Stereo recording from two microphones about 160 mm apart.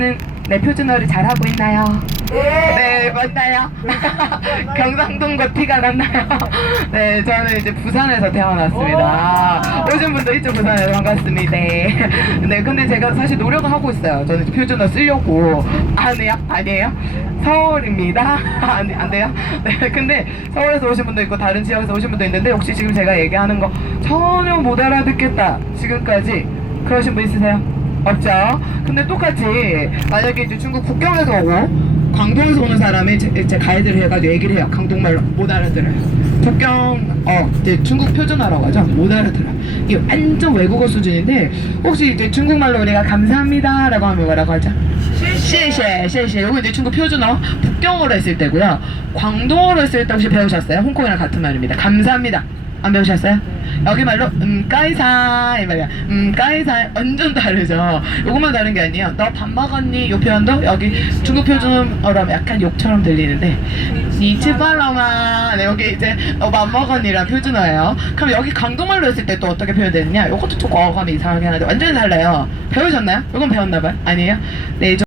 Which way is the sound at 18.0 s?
55° left (ahead or behind).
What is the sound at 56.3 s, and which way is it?
A woman's voice, 50° left (ahead or behind).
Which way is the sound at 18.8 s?
50° left (ahead or behind).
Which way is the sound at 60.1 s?
50° left (ahead or behind).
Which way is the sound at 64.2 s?
50° left (ahead or behind).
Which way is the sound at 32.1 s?
50° left (ahead or behind).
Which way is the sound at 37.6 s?
50° left (ahead or behind).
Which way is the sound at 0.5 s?
55° left (ahead or behind).